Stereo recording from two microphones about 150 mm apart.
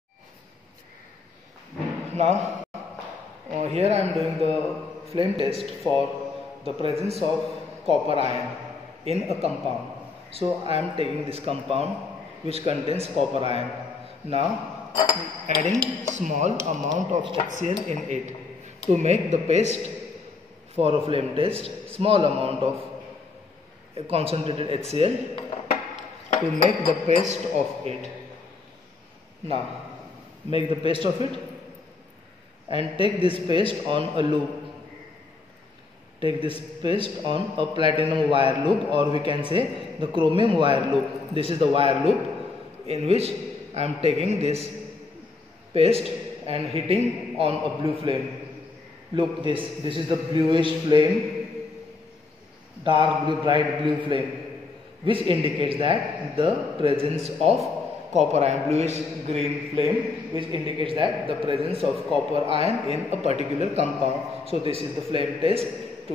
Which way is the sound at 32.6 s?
35° right (ahead or behind).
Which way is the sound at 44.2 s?
45° right (ahead or behind).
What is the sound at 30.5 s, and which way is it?
A man's voice, 35° right (ahead or behind).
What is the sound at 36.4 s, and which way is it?
A man's voice, 40° left (ahead or behind).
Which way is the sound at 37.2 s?
35° right (ahead or behind).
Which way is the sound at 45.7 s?
40° right (ahead or behind).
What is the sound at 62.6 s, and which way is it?
A man's voice, 45° right (ahead or behind).